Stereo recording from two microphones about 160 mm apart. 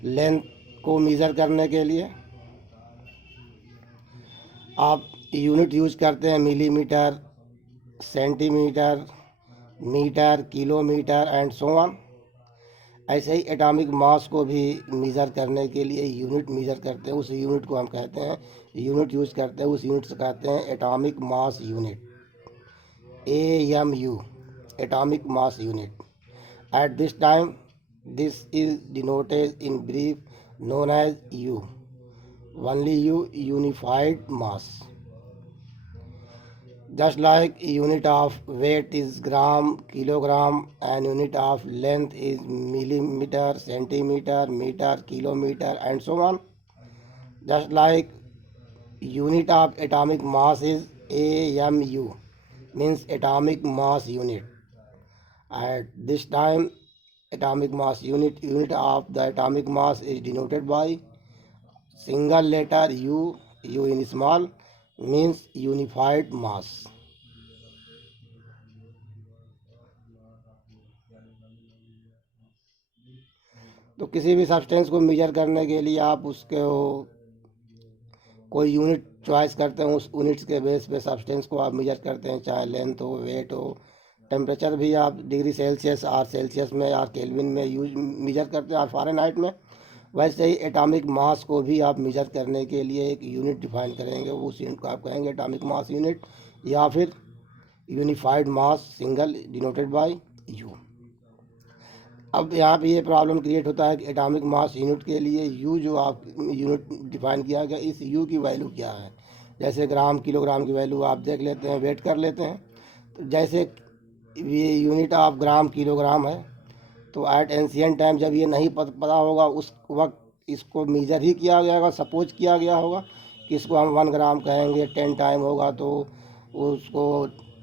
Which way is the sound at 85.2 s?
40° right (ahead or behind).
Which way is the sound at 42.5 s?
40° right (ahead or behind).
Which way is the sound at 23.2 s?
40° right (ahead or behind).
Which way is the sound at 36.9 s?
45° right (ahead or behind).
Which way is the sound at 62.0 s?
40° right (ahead or behind).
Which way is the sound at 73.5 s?
40° right (ahead or behind).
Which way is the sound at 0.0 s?
45° right (ahead or behind).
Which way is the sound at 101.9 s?
40° right (ahead or behind).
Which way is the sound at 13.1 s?
40° right (ahead or behind).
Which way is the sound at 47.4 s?
40° right (ahead or behind).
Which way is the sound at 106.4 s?
35° right (ahead or behind).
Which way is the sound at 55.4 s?
40° right (ahead or behind).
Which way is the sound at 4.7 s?
40° right (ahead or behind).